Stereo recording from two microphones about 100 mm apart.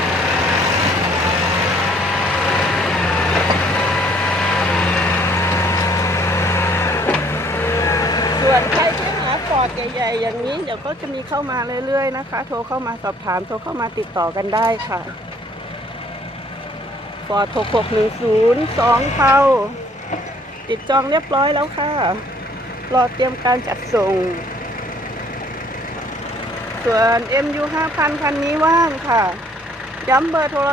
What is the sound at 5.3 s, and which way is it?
Vehicle, 25° left (ahead or behind).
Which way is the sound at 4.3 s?
5° left (ahead or behind).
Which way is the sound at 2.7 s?
5° left (ahead or behind).